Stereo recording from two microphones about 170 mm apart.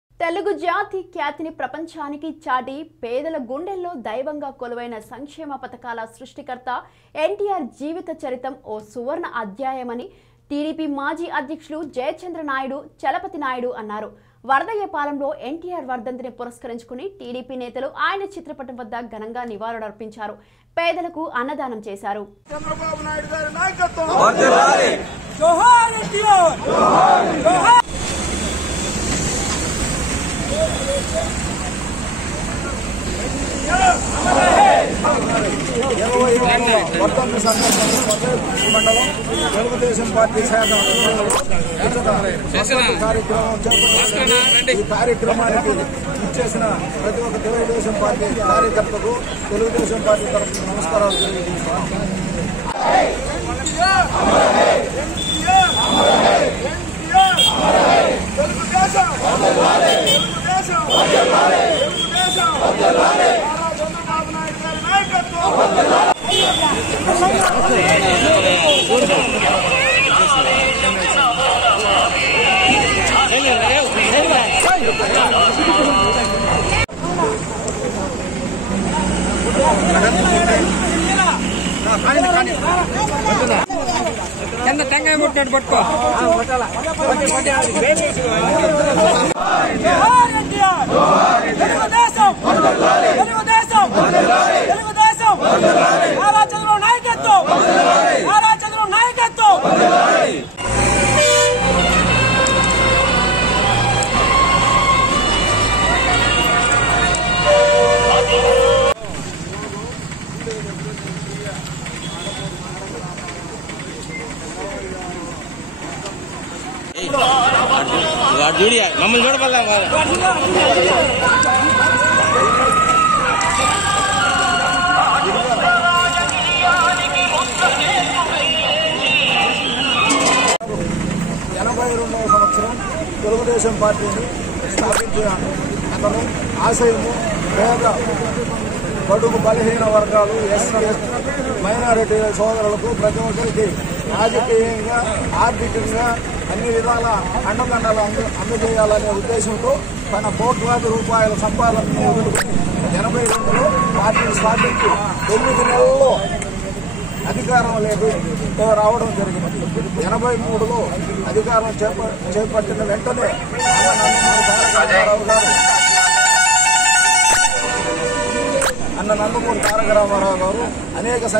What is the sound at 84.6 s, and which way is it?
Speech, 50° left (ahead or behind).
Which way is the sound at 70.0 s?
40° left (ahead or behind).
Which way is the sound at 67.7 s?
40° left (ahead or behind).